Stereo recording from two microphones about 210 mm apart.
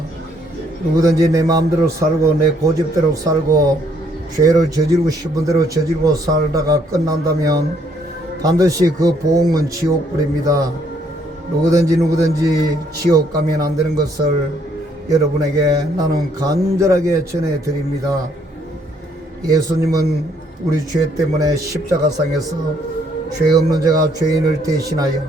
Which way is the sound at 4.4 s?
15° right (ahead or behind).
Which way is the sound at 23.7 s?
15° right (ahead or behind).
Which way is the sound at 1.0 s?
15° right (ahead or behind).